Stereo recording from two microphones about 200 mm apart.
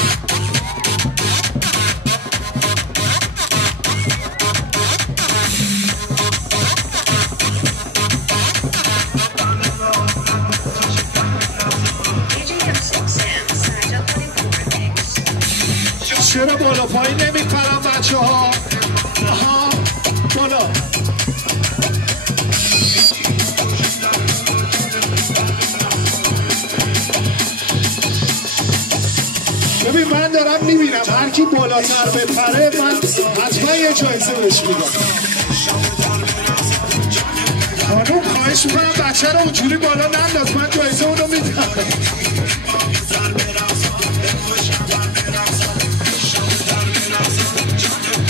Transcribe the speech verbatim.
چرا بالا پایین نمیپرم بچه ها؟ آها بالا ببین من دارم میبینم هر کی بالاتر بپره من حتما یه جایزه بهش میدم. خانوم خواهش میکنم بچه رو اونجوری بالا ننداز من جایزه اونو میدم.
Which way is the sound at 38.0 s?
50° right (ahead or behind).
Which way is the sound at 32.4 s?
45° right (ahead or behind).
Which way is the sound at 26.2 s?
45° right (ahead or behind).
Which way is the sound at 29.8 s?
45° right (ahead or behind).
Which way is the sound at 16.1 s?
55° right (ahead or behind).